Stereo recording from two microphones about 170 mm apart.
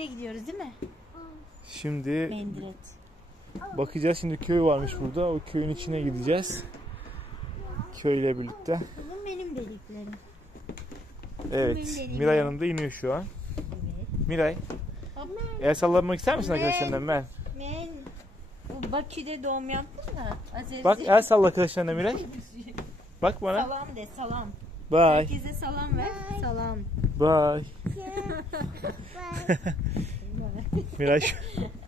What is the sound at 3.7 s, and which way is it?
Speech, 35° right (ahead or behind).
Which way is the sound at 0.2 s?
Centre (ahead or behind).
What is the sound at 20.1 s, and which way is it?
Speech, 25° right (ahead or behind).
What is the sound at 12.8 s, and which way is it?
Speech, 10° left (ahead or behind).